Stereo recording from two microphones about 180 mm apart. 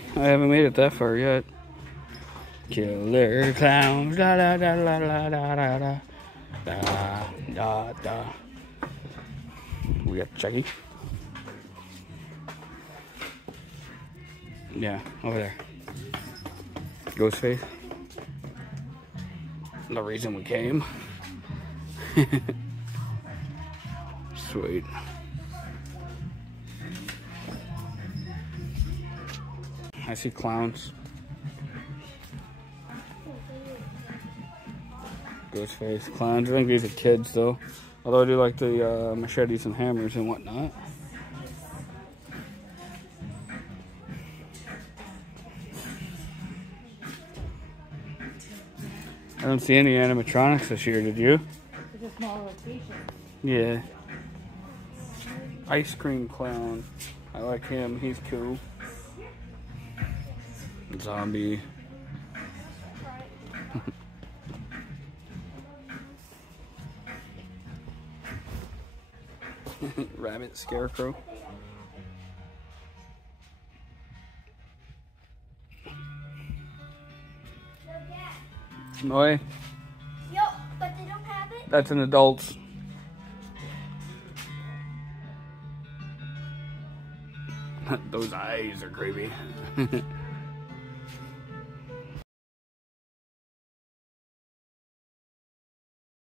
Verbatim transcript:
I haven't made it that far yet. Killer clowns, da da da da da da da da da da da. We got Chucky. Yeah, over there. Ghostface. The reason we came. Sweet. I see clowns. Ghostface, clowns. I think these are kids though. Although I do like the uh, machetes and hammers and whatnot. I don't see any animatronics this year, did you? It's a small rotation. Yeah. Ice cream clown. I like him, he's cool. Zombie. Rabbit, scarecrow. Boy. Yo, but they don't have it? That's an adult's. Those eyes are creepy.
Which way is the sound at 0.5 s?
10° right (ahead or behind).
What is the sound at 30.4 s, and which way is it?
Speech, 20° left (ahead or behind).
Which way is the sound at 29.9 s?
40° left (ahead or behind).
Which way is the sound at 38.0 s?
10° left (ahead or behind).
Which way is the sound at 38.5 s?
15° left (ahead or behind).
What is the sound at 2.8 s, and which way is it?
Speech, 35° left (ahead or behind).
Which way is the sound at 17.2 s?
15° left (ahead or behind).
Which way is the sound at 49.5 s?
20° left (ahead or behind).